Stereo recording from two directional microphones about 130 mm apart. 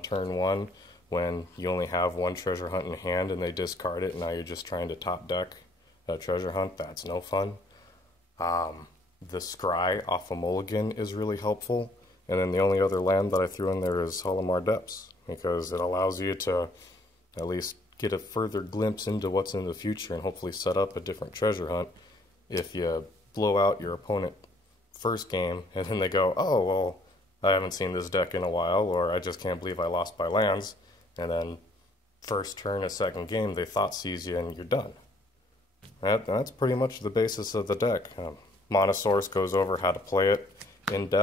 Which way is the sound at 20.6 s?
30° left (ahead or behind).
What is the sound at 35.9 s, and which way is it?
Speech, 35° left (ahead or behind).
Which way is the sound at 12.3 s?
25° left (ahead or behind).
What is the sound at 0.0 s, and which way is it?
Speech, 35° left (ahead or behind).